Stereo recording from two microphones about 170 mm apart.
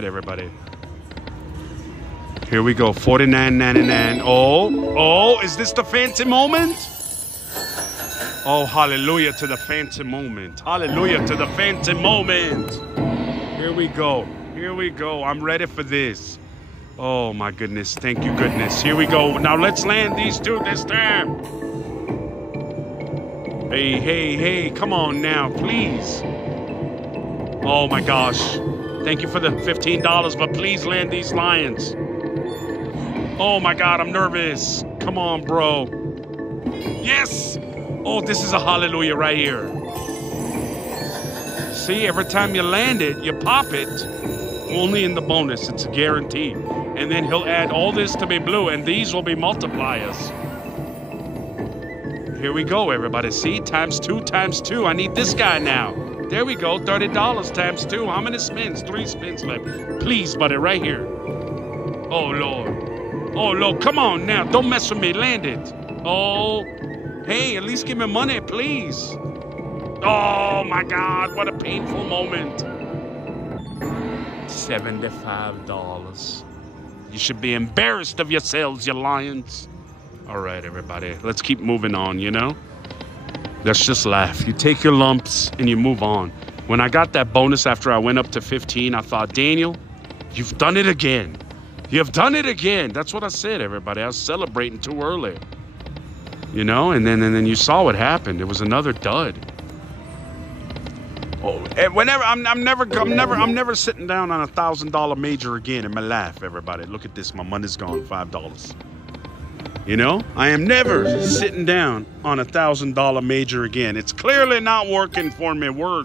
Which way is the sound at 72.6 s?
5° right (ahead or behind).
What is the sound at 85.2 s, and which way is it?
Speech, 20° right (ahead or behind).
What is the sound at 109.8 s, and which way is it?
Speech, centre (ahead or behind).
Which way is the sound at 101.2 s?
Centre (ahead or behind).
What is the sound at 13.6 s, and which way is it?
Speech, 25° left (ahead or behind).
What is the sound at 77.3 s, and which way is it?
Speech, 10° left (ahead or behind).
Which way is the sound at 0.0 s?
Centre (ahead or behind).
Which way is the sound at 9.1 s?
5° right (ahead or behind).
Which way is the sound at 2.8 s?
5° left (ahead or behind).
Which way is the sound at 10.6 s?
10° left (ahead or behind).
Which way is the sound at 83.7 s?
10° left (ahead or behind).